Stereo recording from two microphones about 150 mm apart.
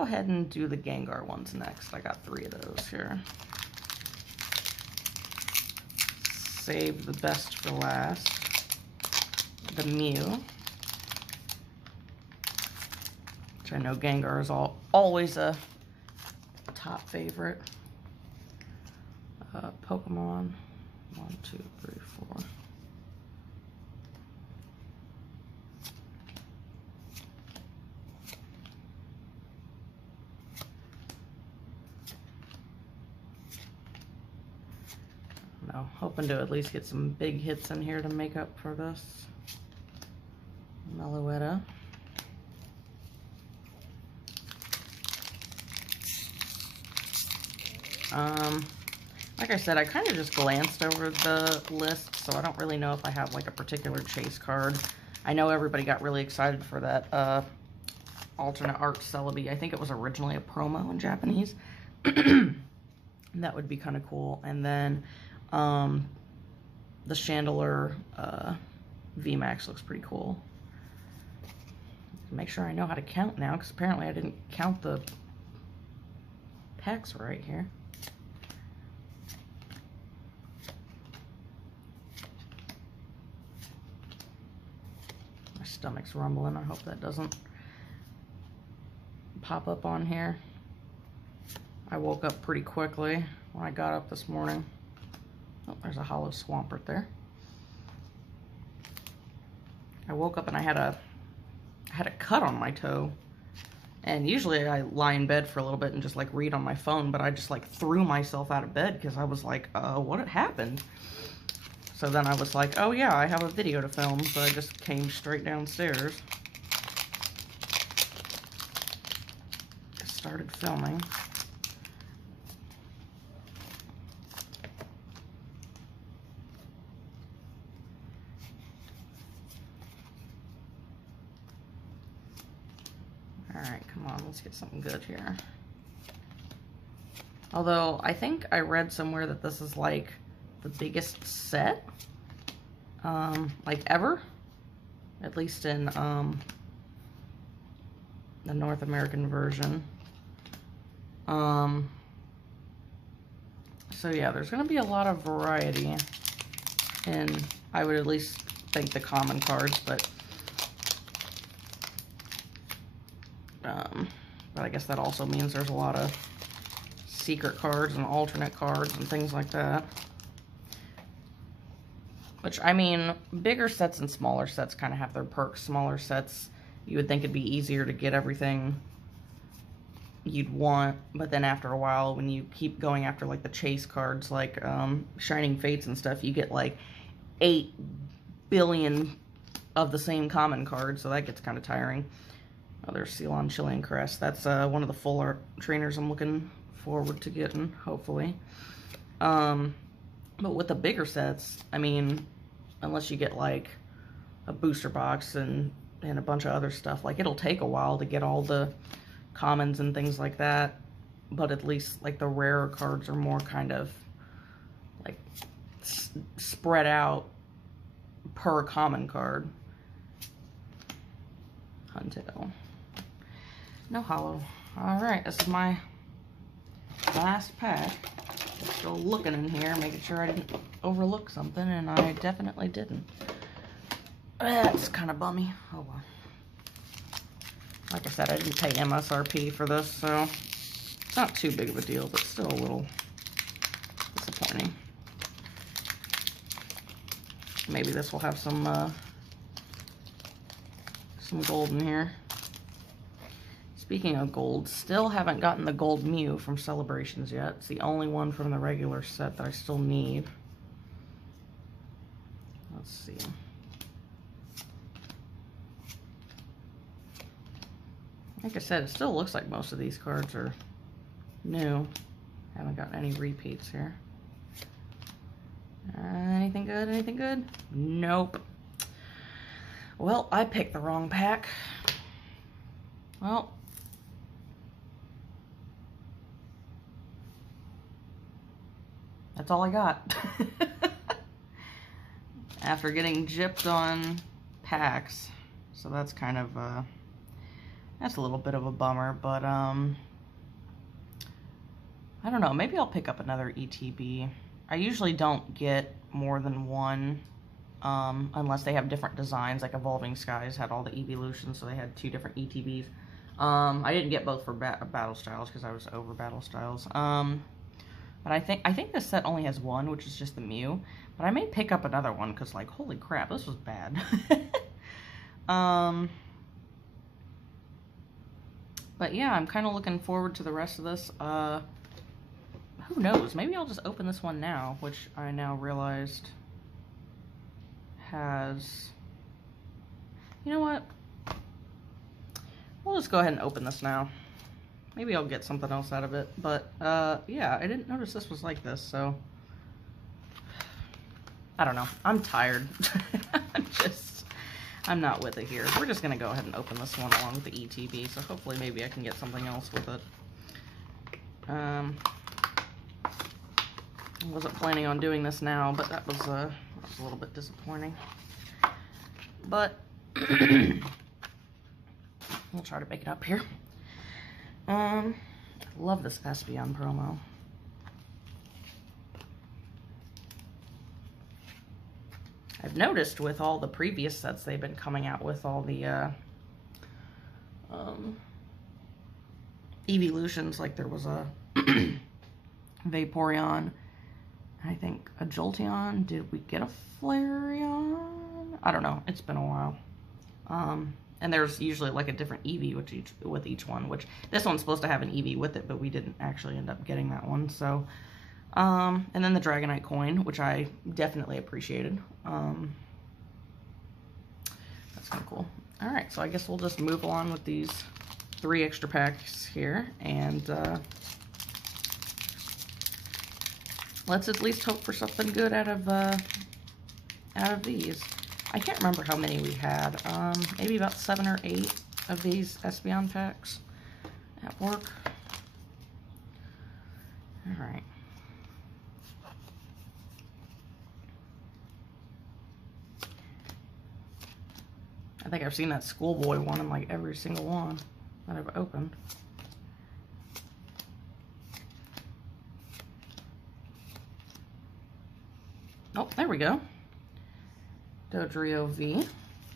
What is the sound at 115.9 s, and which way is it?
Crumpling, centre (ahead or behind).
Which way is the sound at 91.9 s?
5° left (ahead or behind).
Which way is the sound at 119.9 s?
Centre (ahead or behind).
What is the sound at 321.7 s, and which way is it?
Speech, 5° left (ahead or behind).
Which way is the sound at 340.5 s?
5° left (ahead or behind).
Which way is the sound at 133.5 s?
Centre (ahead or behind).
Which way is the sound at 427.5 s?
10° right (ahead or behind).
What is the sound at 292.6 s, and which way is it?
Speech, 10° left (ahead or behind).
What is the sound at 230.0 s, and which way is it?
Speech, 20° right (ahead or behind).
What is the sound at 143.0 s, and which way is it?
Speech, 5° left (ahead or behind).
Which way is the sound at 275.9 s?
5° left (ahead or behind).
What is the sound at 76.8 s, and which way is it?
Speech, centre (ahead or behind).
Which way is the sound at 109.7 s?
15° right (ahead or behind).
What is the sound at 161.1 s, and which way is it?
Crumpling, 5° right (ahead or behind).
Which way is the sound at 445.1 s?
5° left (ahead or behind).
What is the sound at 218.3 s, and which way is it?
Speech, 5° left (ahead or behind).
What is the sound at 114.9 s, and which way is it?
Speech, centre (ahead or behind).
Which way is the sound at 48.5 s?
5° right (ahead or behind).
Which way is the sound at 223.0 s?
15° left (ahead or behind).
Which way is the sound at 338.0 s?
5° left (ahead or behind).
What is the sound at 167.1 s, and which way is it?
Speech, centre (ahead or behind).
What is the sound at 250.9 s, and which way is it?
Crumpling, 5° left (ahead or behind).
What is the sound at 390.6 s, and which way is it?
Speech, 5° left (ahead or behind).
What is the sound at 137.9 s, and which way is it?
Speech, 5° left (ahead or behind).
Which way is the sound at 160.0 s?
5° right (ahead or behind).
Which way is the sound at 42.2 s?
15° left (ahead or behind).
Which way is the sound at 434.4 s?
10° right (ahead or behind).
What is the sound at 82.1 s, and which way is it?
Shuffling cards, 5° left (ahead or behind).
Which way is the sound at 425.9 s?
10° right (ahead or behind).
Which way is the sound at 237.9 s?
5° left (ahead or behind).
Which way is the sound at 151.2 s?
5° left (ahead or behind).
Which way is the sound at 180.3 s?
5° left (ahead or behind).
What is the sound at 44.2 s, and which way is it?
Crumpling, centre (ahead or behind).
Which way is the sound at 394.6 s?
15° left (ahead or behind).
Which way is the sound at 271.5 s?
5° left (ahead or behind).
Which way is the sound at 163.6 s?
Centre (ahead or behind).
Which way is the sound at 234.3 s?
5° right (ahead or behind).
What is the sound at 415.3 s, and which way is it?
Speech, 5° left (ahead or behind).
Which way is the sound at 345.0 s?
Centre (ahead or behind).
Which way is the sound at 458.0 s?
15° left (ahead or behind).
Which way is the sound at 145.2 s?
Centre (ahead or behind).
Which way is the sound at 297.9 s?
Centre (ahead or behind).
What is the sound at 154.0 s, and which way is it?
Speech, 5° left (ahead or behind).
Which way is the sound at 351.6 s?
5° left (ahead or behind).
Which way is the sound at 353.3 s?
5° left (ahead or behind).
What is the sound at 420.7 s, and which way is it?
Crumpling, centre (ahead or behind).